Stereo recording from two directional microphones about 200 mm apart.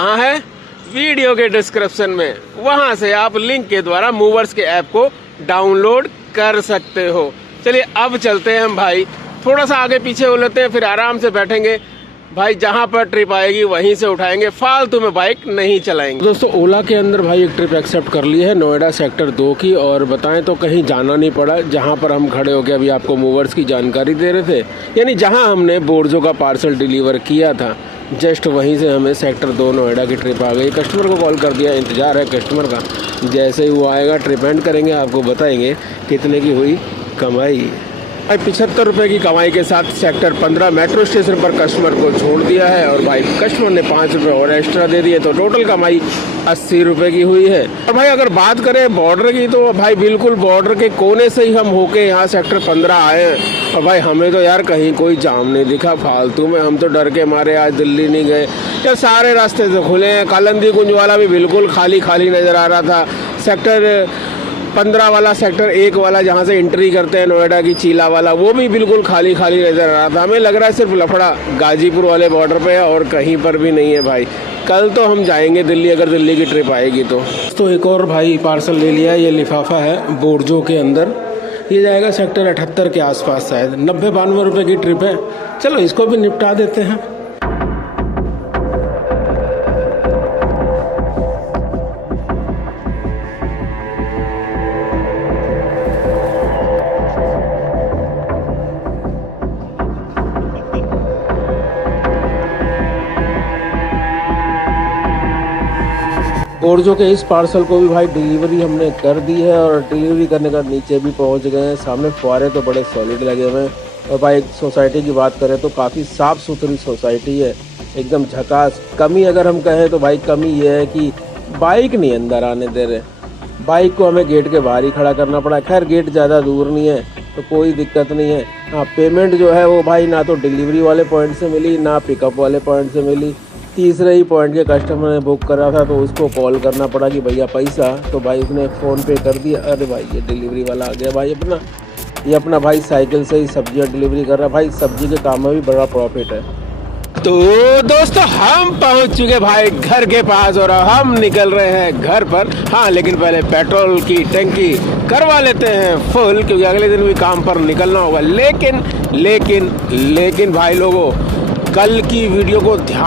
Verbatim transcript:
है वीडियो के डिस्क्रिप्शन में, वहां से आप लिंक के द्वारा मूवर्स के ऐप को डाउनलोड कर सकते हो। चलिए अब चलते हैं हम भाई, थोड़ा सा आगे पीछे हो लेते हैं, फिर आराम से बैठेंगे भाई, जहां पर ट्रिप आएगी वहीं से उठाएंगे, फालतू में बाइक नहीं चलाएंगे। दोस्तों ओला के अंदर भाई एक ट्रिप एक्सेप्ट कर ली है नोएडा सेक्टर दो की, और बताएं तो कहीं जाना नहीं पड़ा, जहां पर हम खड़े होकर अभी आपको मूवर्स की जानकारी दे रहे थे, यानी जहां हमने बोर्जो का पार्सल डिलीवर किया था, जस्ट वहीं से हमें सेक्टर दो नोएडा की ट्रिप आ गई। कस्टमर को कॉल कर दिया, इंतजार है कस्टमर का, जैसे ही वो आएगा ट्रिप एंड करेंगे, आपको बताएंगे कितने की हुई कमाई। भाई पिछहत्तर रुपये की कमाई के साथ सेक्टर पंद्रह मेट्रो स्टेशन पर कस्टमर को छोड़ दिया है, और भाई कस्टमर ने पाँच रुपये और एक्स्ट्रा दे दिए, तो टोटल कमाई अस्सी रुपये की हुई है। और भाई अगर बात करें बॉर्डर की, तो भाई बिल्कुल बॉर्डर के कोने से ही हम होके यहाँ सेक्टर पंद्रह आए हैं, और भाई हमें तो यार कहीं कोई जाम नहीं दिखा फालतू में। हम तो डर के मारे आज दिल्ली नहीं गए, या सारे रास्ते से खुले हैं। कालंदी कुंज वाला भी बिल्कुल खाली खाली नज़र आ रहा था। सेक्टर पंद्रह वाला, सेक्टर एक वाला जहाँ से एंट्री करते हैं नोएडा की, चीला वाला, वो भी बिल्कुल खाली खाली नज़र आ रहा था। हमें लग रहा है सिर्फ लफड़ा गाजीपुर वाले बॉर्डर पे है और कहीं पर भी नहीं है भाई। कल तो हम जाएंगे दिल्ली, अगर दिल्ली की ट्रिप आएगी तो। तो एक और भाई पार्सल ले लिया, ये लिफाफा है बोर्जो के अंदर, ये जाएगा सेक्टर अठहत्तर के आसपास, शायद नब्बे बानवे रुपये की ट्रिप है। चलो इसको भी निपटा देते हैं। बोर्जो के इस पार्सल को भी भाई डिलीवरी हमने कर दी है, और डिलीवरी करने का नीचे भी पहुंच गए हैं। सामने फुआरे तो बड़े सॉलिड लगे हुए हैं, और भाई सोसाइटी की बात करें तो काफ़ी साफ़ सुथरी सोसाइटी है, एकदम झकास। कमी अगर हम कहें तो भाई कमी ये है कि बाइक नहीं अंदर आने दे रहे, बाइक को हमें गेट के बाहर ही खड़ा करना पड़ा। खैर गेट ज़्यादा दूर नहीं है तो कोई दिक्कत नहीं है। हाँ पेमेंट जो है वो भाई ना तो डिलीवरी वाले पॉइंट से मिली, ना पिकअप वाले पॉइंट से मिली। तीसरे ही पॉइंट के कस्टमर ने बुक करा था तो उसको कॉल करना पड़ा कि भैया पैसा, तो भाई उसने फ़ोन पे कर दिया। अरे भाई ये डिलीवरी वाला आ गया भाई अपना, ये अपना भाई साइकिल से ही सब्जियां डिलीवरी कर रहा है। भाई सब्जी के काम में भी बड़ा प्रॉफिट है। तो दोस्तों हम पहुंच चुके भाई घर के पास, और हम निकल रहे हैं घर पर। हाँ लेकिन पहले पेट्रोल की टंकी करवा लेते हैं फुल, क्योंकि अगले दिन भी काम पर निकलना होगा। लेकिन लेकिन लेकिन भाई लोगों, कल की वीडियो को ध्यान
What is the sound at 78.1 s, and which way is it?
A man's voice, 10° left (ahead or behind).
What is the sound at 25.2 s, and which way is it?
Speech, 35° left (ahead or behind).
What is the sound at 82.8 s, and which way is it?
A man's voice, 25° left (ahead or behind).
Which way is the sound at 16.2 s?
40° left (ahead or behind).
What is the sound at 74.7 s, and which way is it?
A man's voice, 25° left (ahead or behind).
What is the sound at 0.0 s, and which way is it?
A man's voice, centre (ahead or behind).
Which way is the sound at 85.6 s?
15° left (ahead or behind).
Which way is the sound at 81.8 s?
40° left (ahead or behind).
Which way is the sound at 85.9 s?
35° left (ahead or behind).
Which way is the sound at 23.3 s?
35° left (ahead or behind).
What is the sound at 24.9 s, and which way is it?
Speech, 20° left (ahead or behind).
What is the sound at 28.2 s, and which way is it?
Speech, 25° left (ahead or behind).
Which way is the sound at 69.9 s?
40° left (ahead or behind).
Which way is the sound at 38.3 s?
45° left (ahead or behind).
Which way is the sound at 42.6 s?
45° left (ahead or behind).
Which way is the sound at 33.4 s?
35° left (ahead or behind).